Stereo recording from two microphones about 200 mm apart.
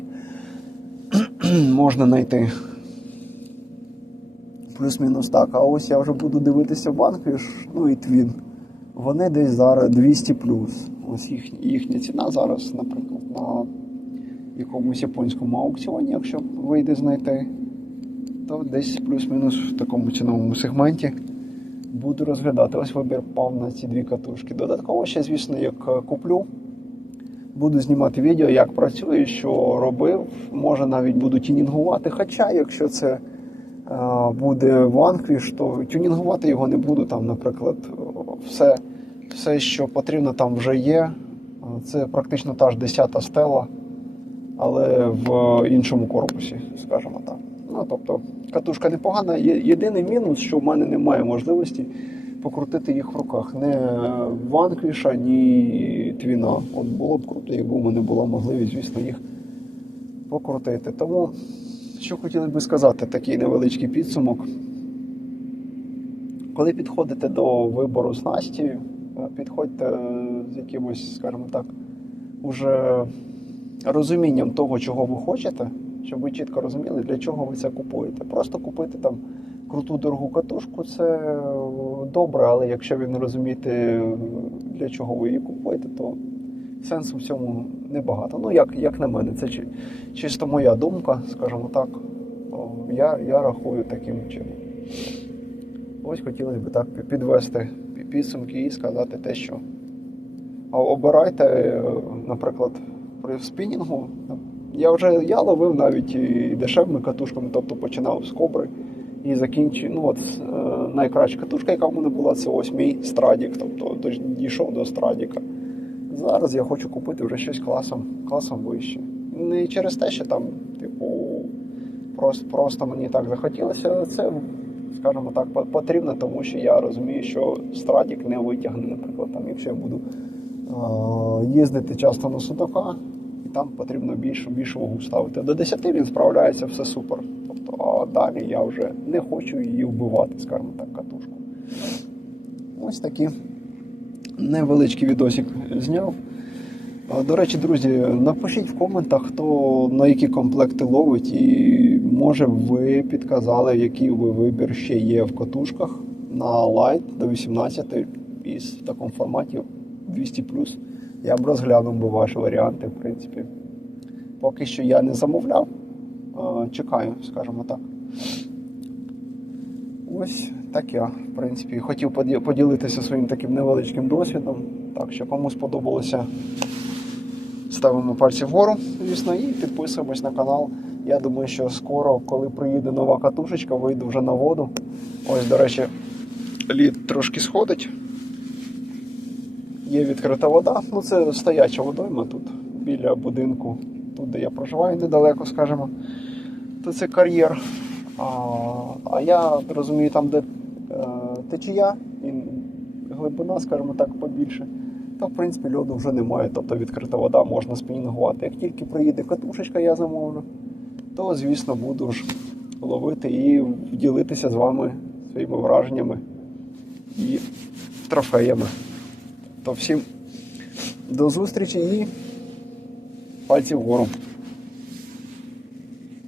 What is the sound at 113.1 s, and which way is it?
A man's voice, centre (ahead or behind).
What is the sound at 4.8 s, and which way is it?
A man's voice, 20° left (ahead or behind).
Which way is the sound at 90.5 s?
Centre (ahead or behind).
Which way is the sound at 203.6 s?
5° right (ahead or behind).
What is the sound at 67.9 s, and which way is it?
Speech, 5° left (ahead or behind).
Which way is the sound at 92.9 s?
Centre (ahead or behind).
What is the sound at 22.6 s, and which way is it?
Speech, 5° left (ahead or behind).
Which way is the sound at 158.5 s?
5° left (ahead or behind).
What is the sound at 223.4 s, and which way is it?
Speech, 5° left (ahead or behind).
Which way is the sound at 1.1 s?
5° right (ahead or behind).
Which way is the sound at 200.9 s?
15° left (ahead or behind).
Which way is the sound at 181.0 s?
Centre (ahead or behind).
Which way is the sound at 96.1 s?
10° left (ahead or behind).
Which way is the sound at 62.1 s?
15° right (ahead or behind).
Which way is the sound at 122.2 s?
5° left (ahead or behind).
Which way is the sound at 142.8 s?
20° left (ahead or behind).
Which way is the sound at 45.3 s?
5° left (ahead or behind).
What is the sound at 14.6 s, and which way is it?
A man's voice, 5° right (ahead or behind).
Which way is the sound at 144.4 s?
Centre (ahead or behind).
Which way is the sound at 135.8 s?
5° left (ahead or behind).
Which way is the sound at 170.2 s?
10° left (ahead or behind).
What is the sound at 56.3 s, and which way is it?
Speech, 25° left (ahead or behind).